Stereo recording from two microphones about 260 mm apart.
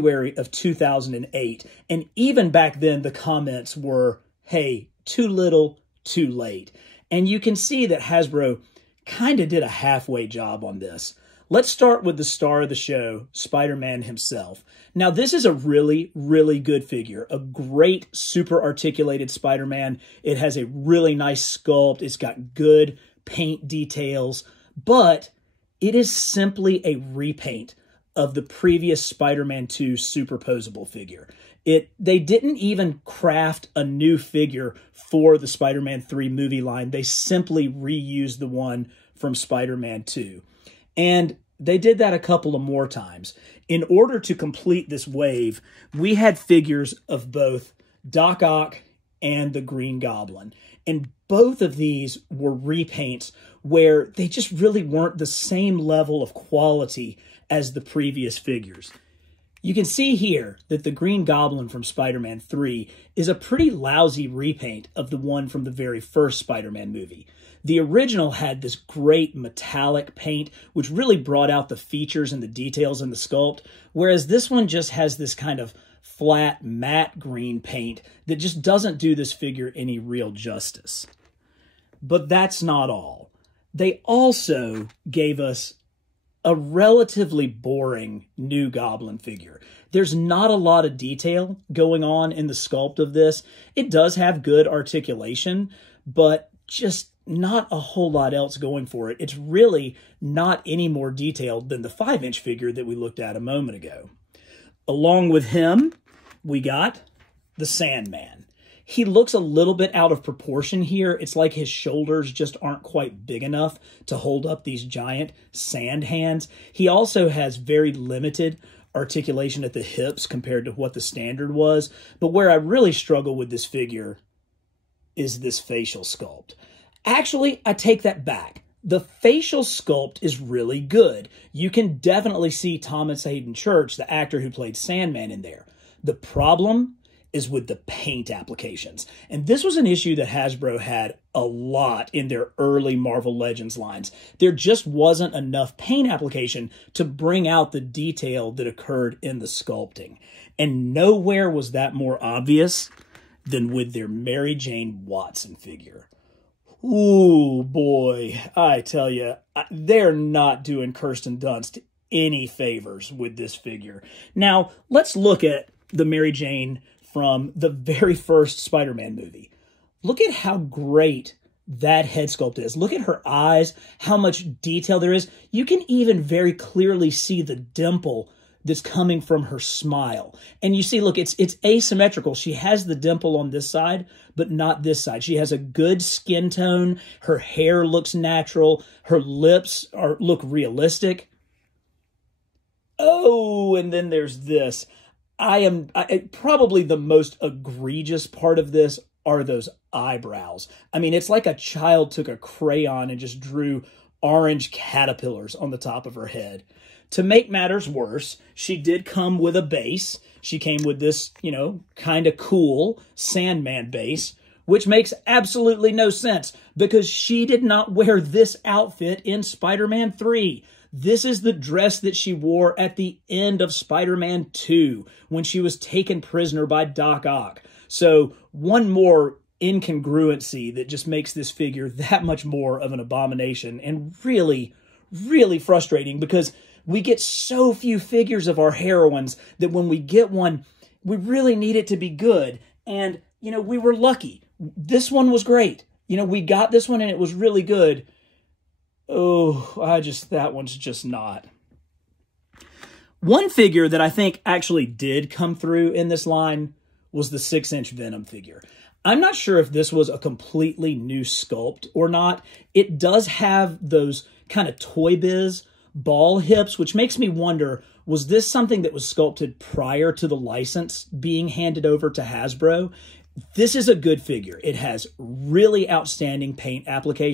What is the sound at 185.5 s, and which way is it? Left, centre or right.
Speech, centre.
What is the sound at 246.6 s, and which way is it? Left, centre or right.
Speech, centre.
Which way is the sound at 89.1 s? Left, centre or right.
Centre.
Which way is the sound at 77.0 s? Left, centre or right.
Centre.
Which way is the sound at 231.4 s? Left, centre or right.
Left.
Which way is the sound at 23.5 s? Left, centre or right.
Centre.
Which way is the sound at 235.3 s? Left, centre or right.
Centre.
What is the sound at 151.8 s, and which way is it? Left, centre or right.
Speech, left.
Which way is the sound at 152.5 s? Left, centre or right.
Centre.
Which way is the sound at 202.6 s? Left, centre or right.
Left.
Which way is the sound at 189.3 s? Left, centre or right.
Left.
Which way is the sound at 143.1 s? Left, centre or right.
Centre.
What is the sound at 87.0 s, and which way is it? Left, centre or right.
Speech, centre.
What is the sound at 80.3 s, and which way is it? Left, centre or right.
Speech, left.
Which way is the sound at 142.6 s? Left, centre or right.
Left.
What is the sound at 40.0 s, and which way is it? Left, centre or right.
Speech, centre.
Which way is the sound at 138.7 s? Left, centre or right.
Centre.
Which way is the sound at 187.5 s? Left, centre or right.
Left.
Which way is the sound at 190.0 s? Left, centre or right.
Left.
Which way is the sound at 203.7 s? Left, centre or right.
Left.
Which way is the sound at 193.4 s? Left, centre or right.
Centre.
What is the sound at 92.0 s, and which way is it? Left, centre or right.
Speech, left.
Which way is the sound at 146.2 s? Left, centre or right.
Centre.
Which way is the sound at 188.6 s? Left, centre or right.
Centre.